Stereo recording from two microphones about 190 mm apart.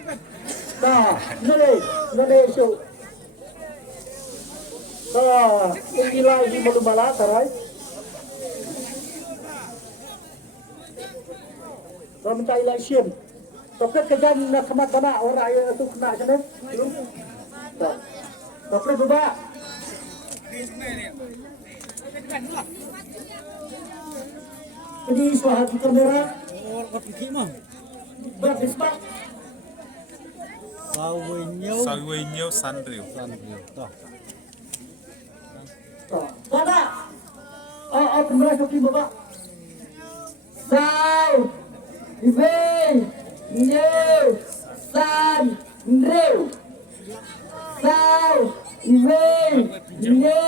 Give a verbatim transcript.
Nah, Indonesia. Nah, ini lagi mau malah tarai. Kalau mencari lagi, tapi kerjaan nak kemat mana orang itu kena macam ni? Tapi berapa? Ini suara kamera. Oh, pergi mah. Berapa? Sawenyo. Sawenyo Sanrio. Sanrio. Toh. Toh. Mana? Oh, oh, kamera pergi berapa? Sau. Iben. Neu. San. Neu. Sau. Iben. Neu.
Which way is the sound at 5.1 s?
40° left (ahead or behind).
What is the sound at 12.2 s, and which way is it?
Speech, 45° left (ahead or behind).